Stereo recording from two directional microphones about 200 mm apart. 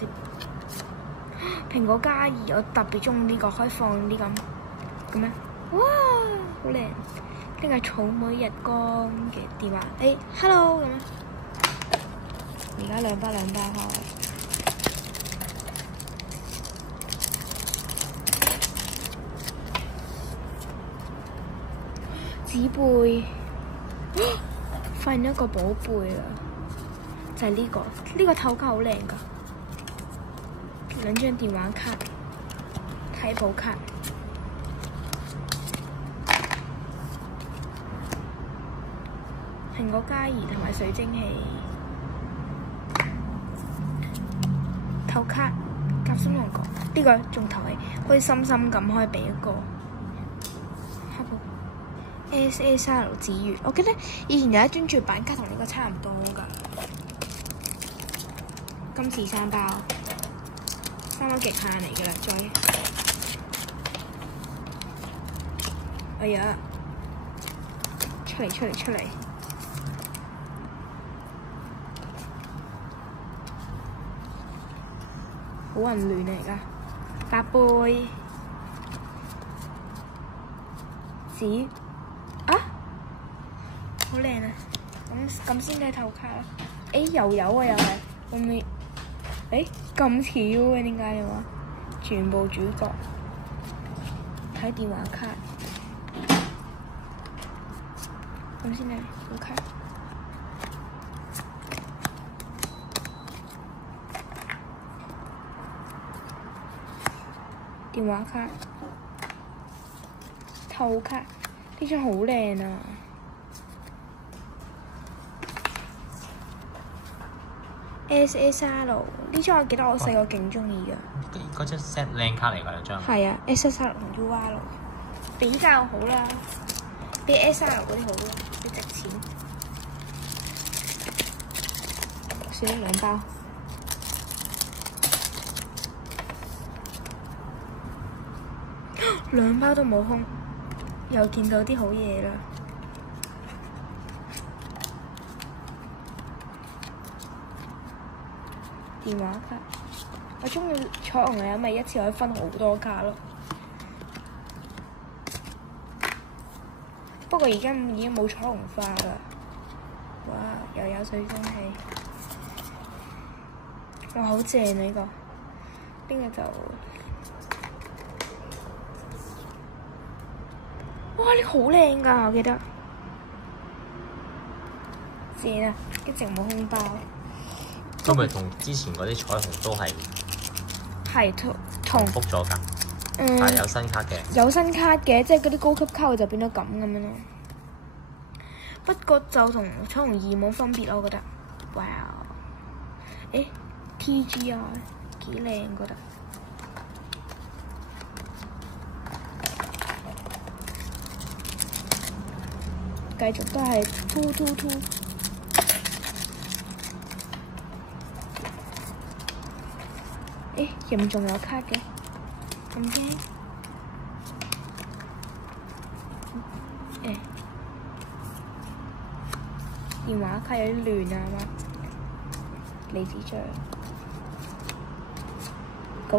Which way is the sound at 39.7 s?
60° right (ahead or behind).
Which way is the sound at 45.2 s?
60° right (ahead or behind).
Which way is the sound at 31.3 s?
55° right (ahead or behind).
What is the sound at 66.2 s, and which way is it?
A woman's voice, 55° right (ahead or behind).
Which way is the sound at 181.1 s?
55° right (ahead or behind).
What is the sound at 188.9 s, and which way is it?
A woman's voice, 60° right (ahead or behind).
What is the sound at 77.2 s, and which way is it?
Speech, 55° right (ahead or behind).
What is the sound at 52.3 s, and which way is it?
Speech, 60° right (ahead or behind).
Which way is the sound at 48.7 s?
60° right (ahead or behind).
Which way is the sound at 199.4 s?
Centre (ahead or behind).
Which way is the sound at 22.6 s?
50° right (ahead or behind).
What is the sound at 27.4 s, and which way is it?
Speech, 60° right (ahead or behind).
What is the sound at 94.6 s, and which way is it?
Speech, 55° right (ahead or behind).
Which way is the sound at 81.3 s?
55° right (ahead or behind).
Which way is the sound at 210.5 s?
50° right (ahead or behind).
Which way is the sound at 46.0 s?
60° right (ahead or behind).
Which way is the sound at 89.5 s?
55° right (ahead or behind).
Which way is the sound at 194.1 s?
55° right (ahead or behind).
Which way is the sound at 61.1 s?
55° right (ahead or behind).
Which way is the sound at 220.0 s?
50° right (ahead or behind).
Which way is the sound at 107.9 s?
50° right (ahead or behind).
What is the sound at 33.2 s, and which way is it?
Speech, 60° right (ahead or behind).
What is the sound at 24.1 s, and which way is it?
Vehicle, 50° right (ahead or behind).